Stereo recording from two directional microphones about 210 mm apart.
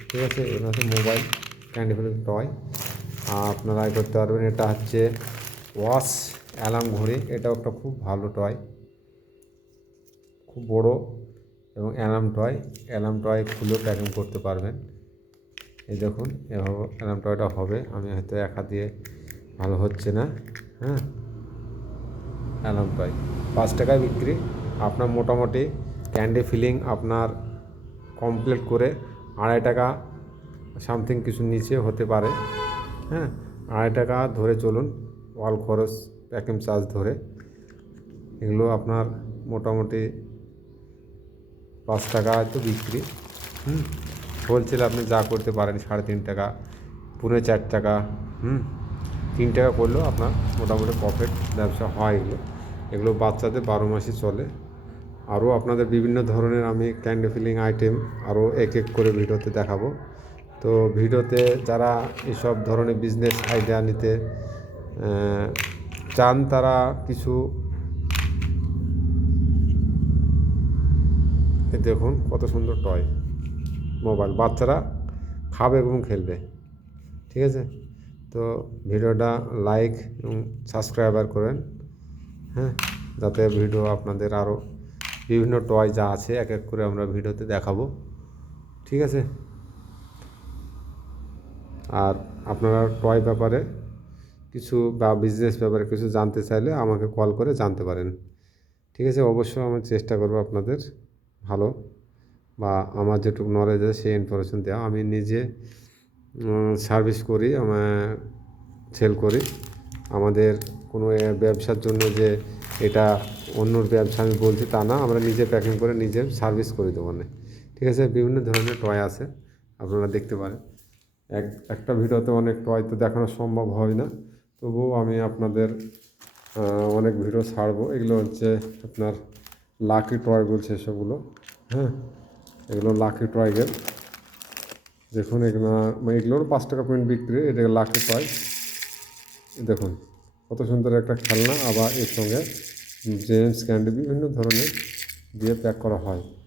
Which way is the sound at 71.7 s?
5° right (ahead or behind).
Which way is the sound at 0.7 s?
5° right (ahead or behind).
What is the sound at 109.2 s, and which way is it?
Speech, 20° right (ahead or behind).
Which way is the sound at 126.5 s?
15° left (ahead or behind).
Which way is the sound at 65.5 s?
5° left (ahead or behind).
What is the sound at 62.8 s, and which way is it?
Speech, 5° right (ahead or behind).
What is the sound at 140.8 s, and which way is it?
Speech, centre (ahead or behind).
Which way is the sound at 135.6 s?
20° left (ahead or behind).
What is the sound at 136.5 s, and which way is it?
Speech, centre (ahead or behind).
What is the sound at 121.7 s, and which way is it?
Speech, 10° left (ahead or behind).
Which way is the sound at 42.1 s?
5° right (ahead or behind).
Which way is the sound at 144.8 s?
20° left (ahead or behind).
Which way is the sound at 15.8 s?
10° left (ahead or behind).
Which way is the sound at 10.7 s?
Centre (ahead or behind).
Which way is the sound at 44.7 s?
5° right (ahead or behind).